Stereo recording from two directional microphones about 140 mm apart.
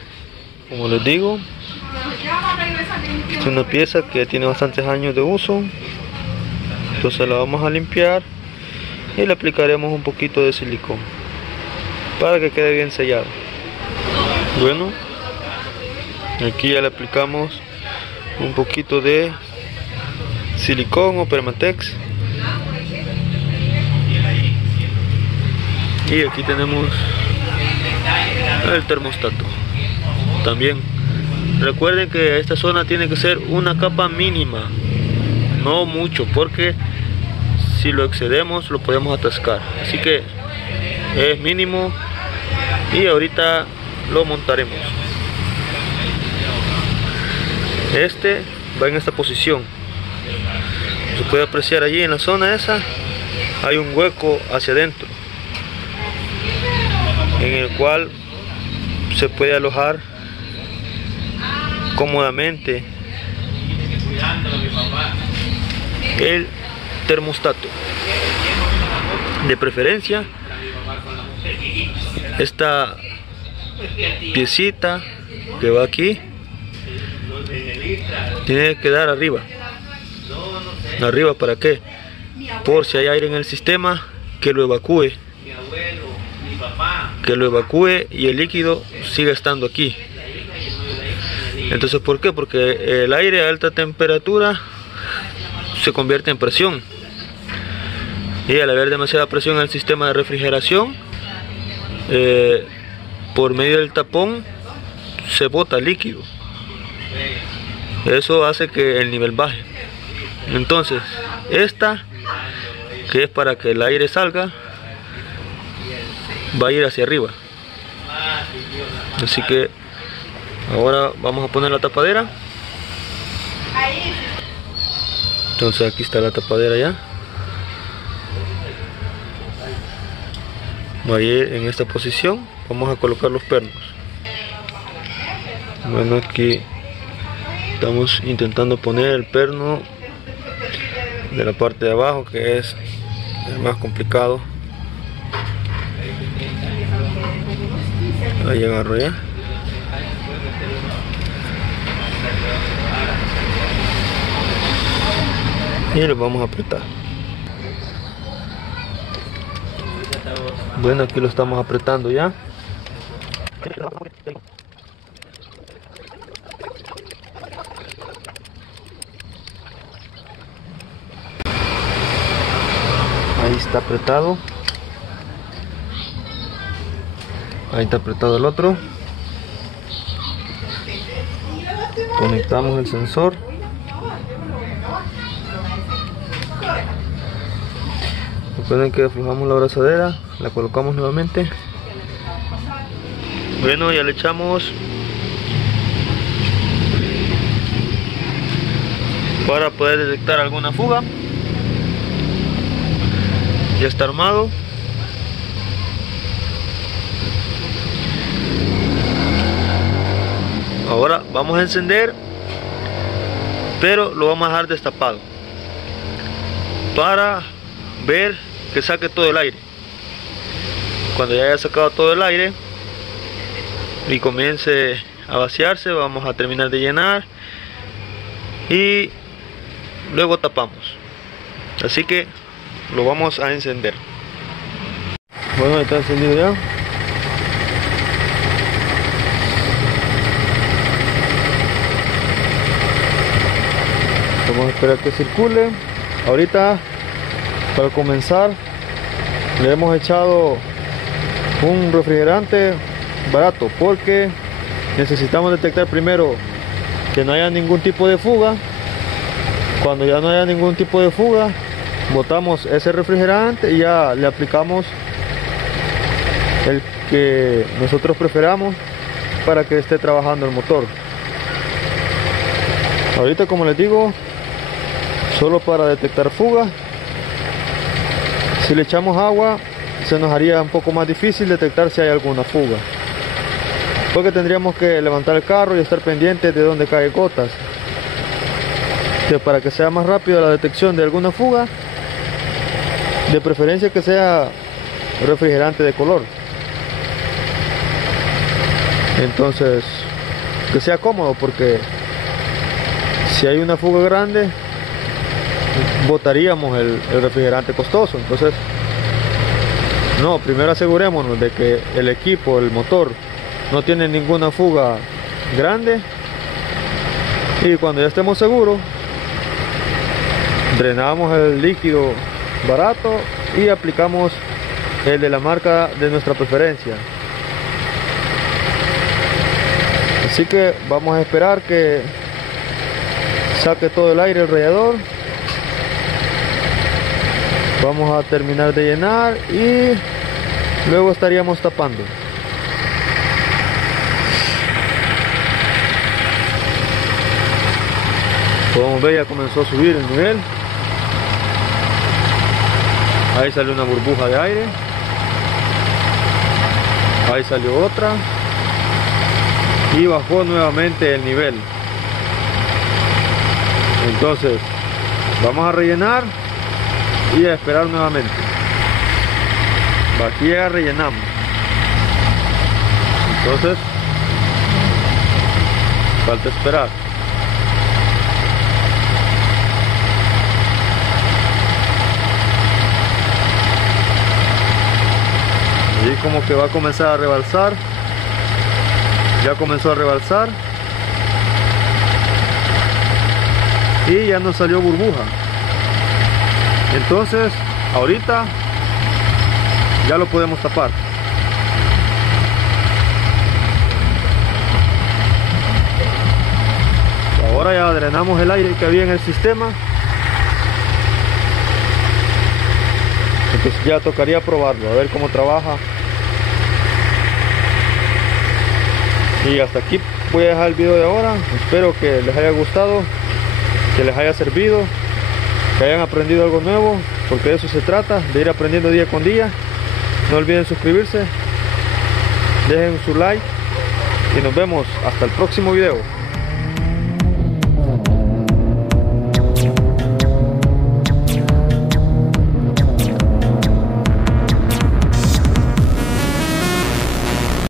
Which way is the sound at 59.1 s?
15° right (ahead or behind).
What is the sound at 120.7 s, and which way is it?
Speech, 10° right (ahead or behind).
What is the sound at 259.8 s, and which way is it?
Speech, 30° left (ahead or behind).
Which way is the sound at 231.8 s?
15° right (ahead or behind).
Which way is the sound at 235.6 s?
10° left (ahead or behind).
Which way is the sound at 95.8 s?
5° right (ahead or behind).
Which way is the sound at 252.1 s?
25° left (ahead or behind).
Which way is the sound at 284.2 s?
25° left (ahead or behind).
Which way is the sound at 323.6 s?
15° left (ahead or behind).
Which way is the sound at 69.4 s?
5° right (ahead or behind).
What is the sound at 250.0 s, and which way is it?
Speech, 30° left (ahead or behind).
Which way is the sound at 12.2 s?
5° right (ahead or behind).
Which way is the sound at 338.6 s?
25° left (ahead or behind).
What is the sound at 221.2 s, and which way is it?
Speech, 5° right (ahead or behind).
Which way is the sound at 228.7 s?
10° right (ahead or behind).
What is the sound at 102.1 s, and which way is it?
Speech, centre (ahead or behind).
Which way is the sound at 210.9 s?
Centre (ahead or behind).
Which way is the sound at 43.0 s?
Centre (ahead or behind).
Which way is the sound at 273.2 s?
30° left (ahead or behind).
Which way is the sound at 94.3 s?
10° right (ahead or behind).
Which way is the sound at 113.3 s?
5° right (ahead or behind).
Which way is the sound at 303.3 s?
30° left (ahead or behind).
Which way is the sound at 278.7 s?
30° left (ahead or behind).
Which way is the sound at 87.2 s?
10° right (ahead or behind).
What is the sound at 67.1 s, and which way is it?
Speech, 20° right (ahead or behind).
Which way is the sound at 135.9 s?
Centre (ahead or behind).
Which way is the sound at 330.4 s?
25° left (ahead or behind).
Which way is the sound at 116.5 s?
Centre (ahead or behind).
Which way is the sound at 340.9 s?
25° left (ahead or behind).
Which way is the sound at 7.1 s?
10° right (ahead or behind).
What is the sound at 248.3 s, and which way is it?
Speech, 25° left (ahead or behind).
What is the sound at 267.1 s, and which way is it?
Speech, 20° left (ahead or behind).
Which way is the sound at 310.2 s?
35° left (ahead or behind).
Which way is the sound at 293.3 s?
30° left (ahead or behind).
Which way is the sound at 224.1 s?
5° right (ahead or behind).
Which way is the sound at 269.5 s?
10° left (ahead or behind).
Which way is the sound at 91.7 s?
10° right (ahead or behind).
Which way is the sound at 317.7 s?
30° left (ahead or behind).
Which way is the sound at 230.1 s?
10° right (ahead or behind).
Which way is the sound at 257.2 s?
35° left (ahead or behind).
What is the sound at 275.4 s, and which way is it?
Speech, 25° left (ahead or behind).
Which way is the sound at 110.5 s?
5° right (ahead or behind).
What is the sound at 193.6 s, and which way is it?
Speech, 5° right (ahead or behind).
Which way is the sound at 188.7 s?
5° left (ahead or behind).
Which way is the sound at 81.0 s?
5° right (ahead or behind).